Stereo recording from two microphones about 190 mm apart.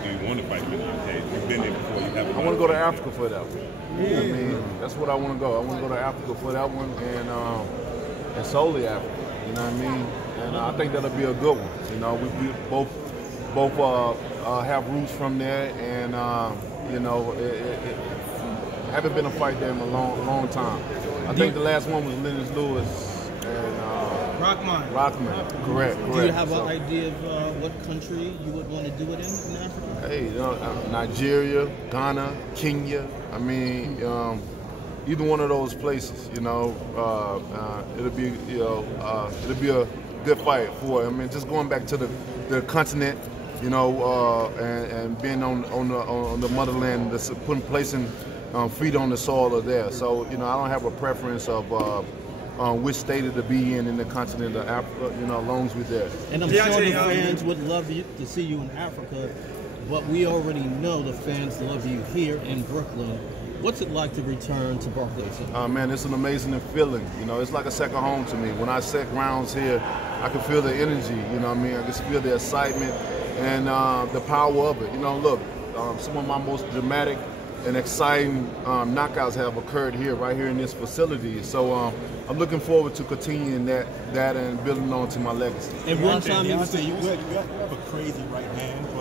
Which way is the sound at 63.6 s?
45° right (ahead or behind).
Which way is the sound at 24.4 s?
65° right (ahead or behind).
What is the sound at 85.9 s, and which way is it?
Speech, 40° right (ahead or behind).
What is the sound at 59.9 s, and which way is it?
Speech, 45° right (ahead or behind).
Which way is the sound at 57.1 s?
40° right (ahead or behind).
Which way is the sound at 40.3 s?
Centre (ahead or behind).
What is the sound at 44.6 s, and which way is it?
A man's voice, centre (ahead or behind).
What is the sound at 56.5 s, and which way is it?
A man's voice, 65° right (ahead or behind).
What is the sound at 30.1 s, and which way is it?
Speech, centre (ahead or behind).